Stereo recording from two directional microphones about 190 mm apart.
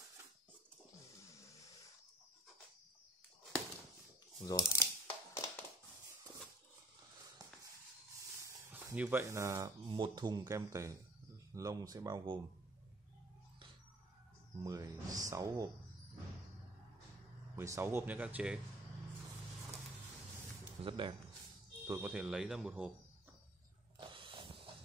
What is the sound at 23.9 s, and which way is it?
Mechanisms, 25° right (ahead or behind).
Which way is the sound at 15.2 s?
15° right (ahead or behind).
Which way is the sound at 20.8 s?
25° right (ahead or behind).